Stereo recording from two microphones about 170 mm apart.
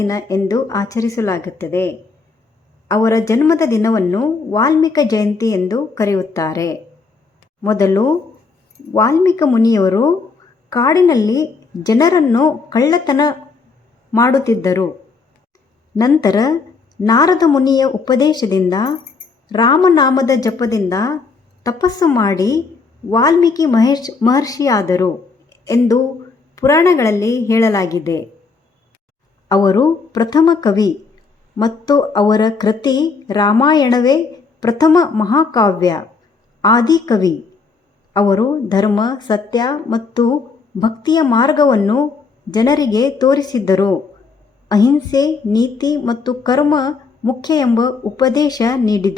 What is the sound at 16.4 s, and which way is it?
A woman's voice, 20° left (ahead or behind).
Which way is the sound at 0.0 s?
20° left (ahead or behind).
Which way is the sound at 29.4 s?
20° left (ahead or behind).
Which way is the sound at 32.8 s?
25° left (ahead or behind).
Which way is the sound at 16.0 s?
20° left (ahead or behind).